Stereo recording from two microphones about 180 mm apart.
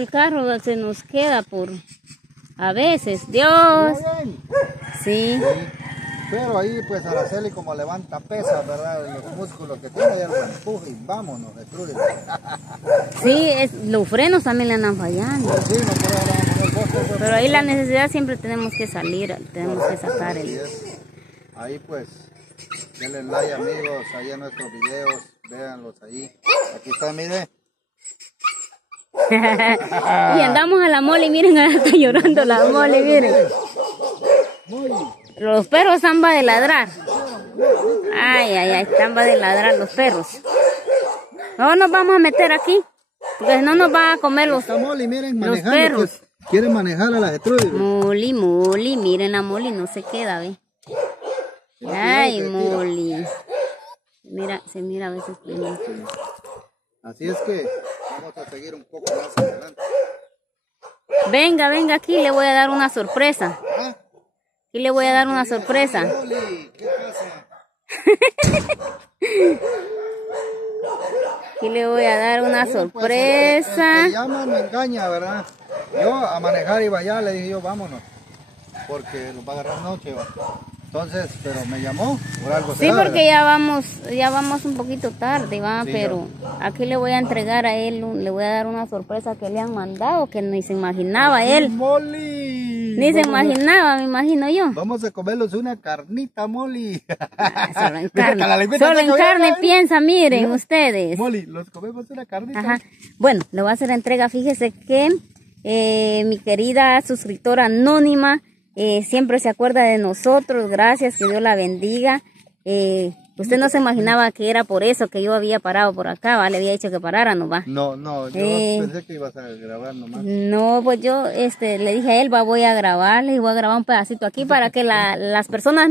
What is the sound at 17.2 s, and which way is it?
Speech, 5° right (ahead or behind).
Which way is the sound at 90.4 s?
5° right (ahead or behind).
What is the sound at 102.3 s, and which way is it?
Speech, 10° right (ahead or behind).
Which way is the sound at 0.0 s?
30° right (ahead or behind).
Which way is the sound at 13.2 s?
20° right (ahead or behind).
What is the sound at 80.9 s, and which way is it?
A man's voice, 10° right (ahead or behind).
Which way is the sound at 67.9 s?
10° right (ahead or behind).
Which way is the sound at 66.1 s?
70° right (ahead or behind).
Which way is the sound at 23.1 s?
10° right (ahead or behind).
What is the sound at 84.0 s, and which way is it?
Speech, 5° right (ahead or behind).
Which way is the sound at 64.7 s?
5° right (ahead or behind).